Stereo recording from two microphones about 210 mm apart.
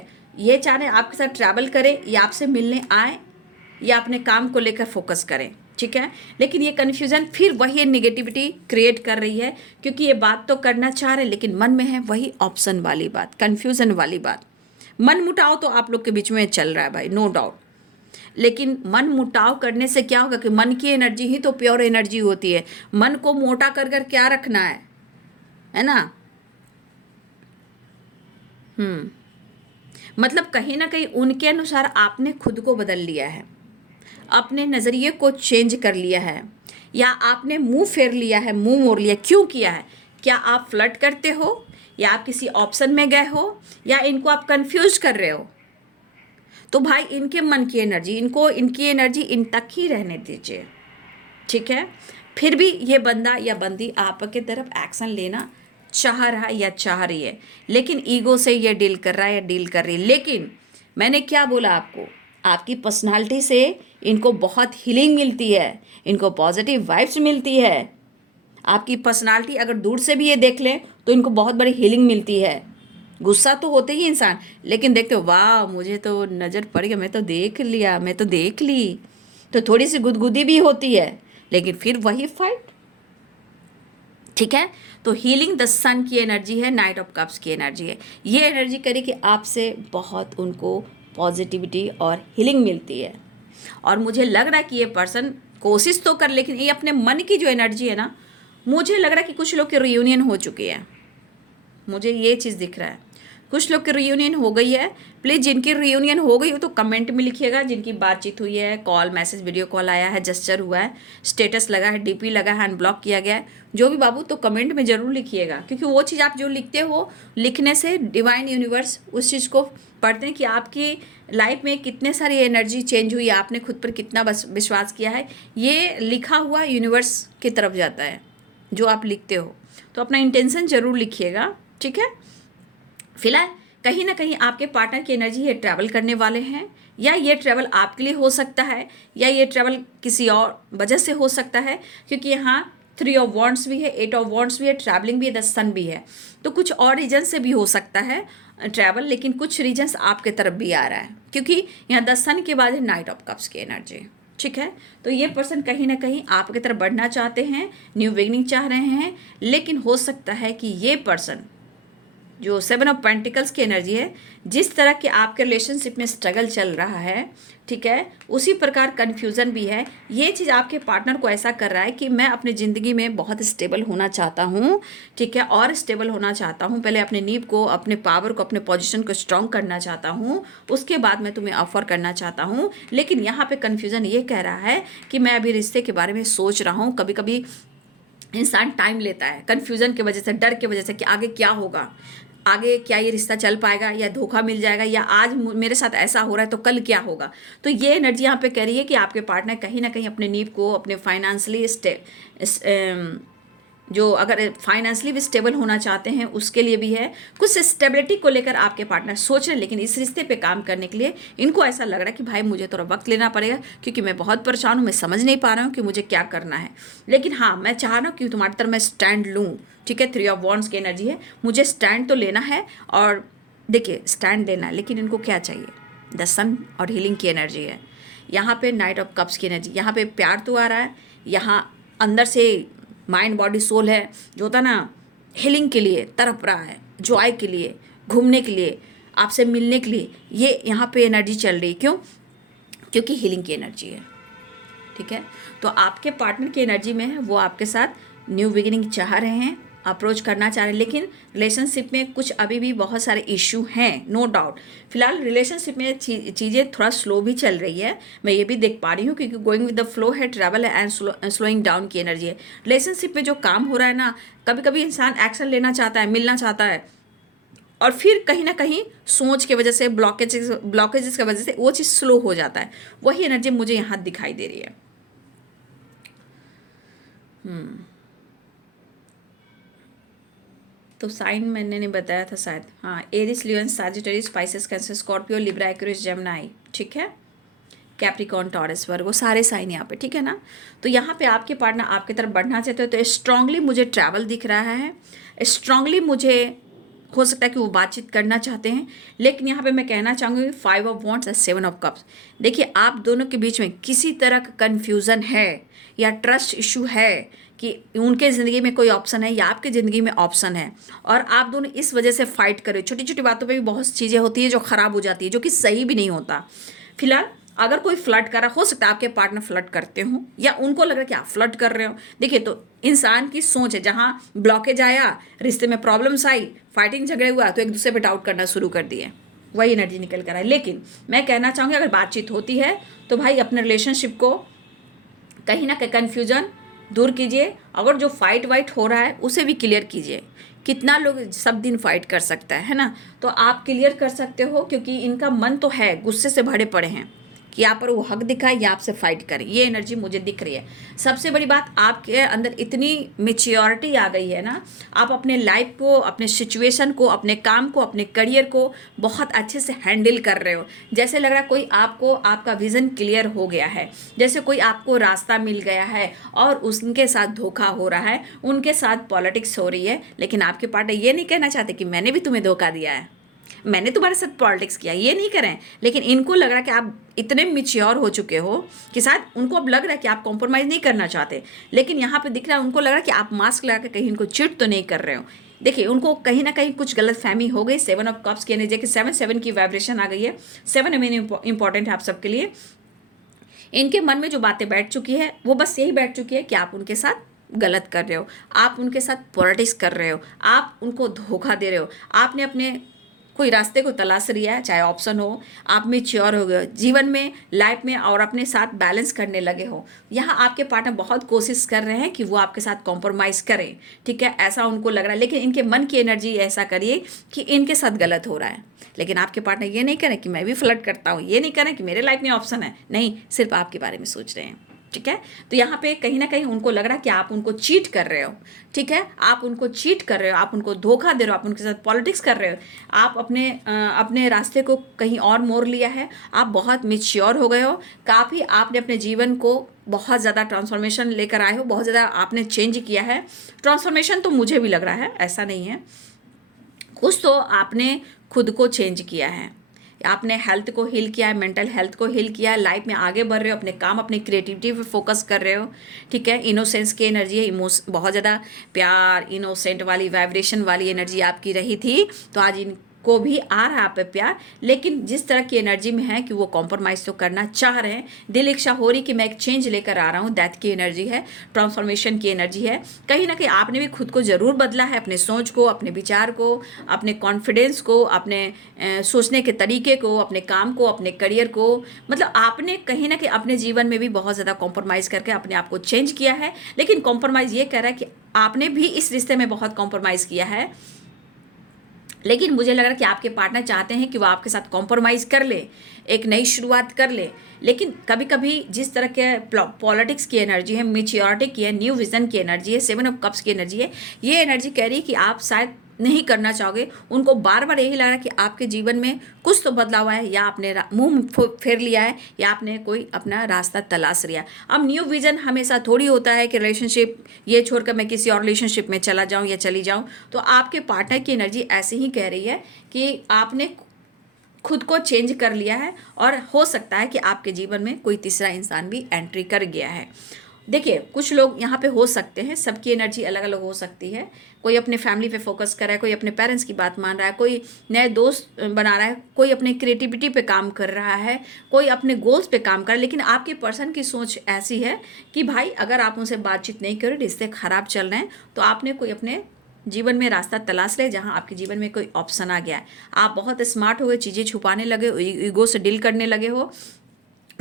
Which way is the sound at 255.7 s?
60° right (ahead or behind).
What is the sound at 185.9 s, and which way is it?
A woman's voice, 55° right (ahead or behind).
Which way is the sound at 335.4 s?
60° right (ahead or behind).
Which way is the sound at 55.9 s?
50° right (ahead or behind).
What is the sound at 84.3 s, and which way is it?
A woman's voice, 45° right (ahead or behind).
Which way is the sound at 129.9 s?
60° right (ahead or behind).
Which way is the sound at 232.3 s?
60° right (ahead or behind).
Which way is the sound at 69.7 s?
35° right (ahead or behind).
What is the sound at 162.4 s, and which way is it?
Speech, 60° right (ahead or behind).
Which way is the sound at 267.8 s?
55° right (ahead or behind).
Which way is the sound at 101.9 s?
60° right (ahead or behind).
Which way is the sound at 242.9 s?
40° right (ahead or behind).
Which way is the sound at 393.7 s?
40° right (ahead or behind).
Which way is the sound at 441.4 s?
50° right (ahead or behind).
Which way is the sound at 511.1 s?
45° right (ahead or behind).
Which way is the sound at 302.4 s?
60° right (ahead or behind).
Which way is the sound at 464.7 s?
60° right (ahead or behind).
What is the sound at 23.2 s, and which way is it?
A woman's voice, 50° right (ahead or behind).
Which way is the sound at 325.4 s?
55° right (ahead or behind).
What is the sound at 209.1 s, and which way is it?
A woman's voice, 60° right (ahead or behind).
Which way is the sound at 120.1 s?
60° right (ahead or behind).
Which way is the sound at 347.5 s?
45° right (ahead or behind).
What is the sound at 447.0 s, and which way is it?
A woman's voice, 60° right (ahead or behind).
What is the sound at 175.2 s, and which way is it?
A woman's voice, 60° right (ahead or behind).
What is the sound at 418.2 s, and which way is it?
A woman's voice, 40° right (ahead or behind).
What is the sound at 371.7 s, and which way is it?
A woman's voice, 45° right (ahead or behind).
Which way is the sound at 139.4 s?
60° right (ahead or behind).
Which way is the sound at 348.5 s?
40° right (ahead or behind).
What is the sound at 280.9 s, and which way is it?
A woman's voice, 60° right (ahead or behind).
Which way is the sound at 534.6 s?
60° right (ahead or behind).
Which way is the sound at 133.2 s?
60° right (ahead or behind).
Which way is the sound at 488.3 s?
60° right (ahead or behind).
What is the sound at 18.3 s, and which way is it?
A woman's voice, 55° right (ahead or behind).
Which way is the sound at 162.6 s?
60° right (ahead or behind).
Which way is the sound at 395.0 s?
60° right (ahead or behind).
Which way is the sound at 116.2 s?
50° right (ahead or behind).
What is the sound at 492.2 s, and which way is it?
A woman's voice, 60° right (ahead or behind).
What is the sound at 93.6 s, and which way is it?
A woman's voice, 50° right (ahead or behind).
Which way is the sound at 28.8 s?
45° right (ahead or behind).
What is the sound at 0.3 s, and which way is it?
A woman's voice, 60° right (ahead or behind).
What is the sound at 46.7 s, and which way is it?
A woman's voice, 60° right (ahead or behind).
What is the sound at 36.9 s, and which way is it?
A woman's voice, 60° right (ahead or behind).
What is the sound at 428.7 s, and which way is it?
Speech, 45° right (ahead or behind).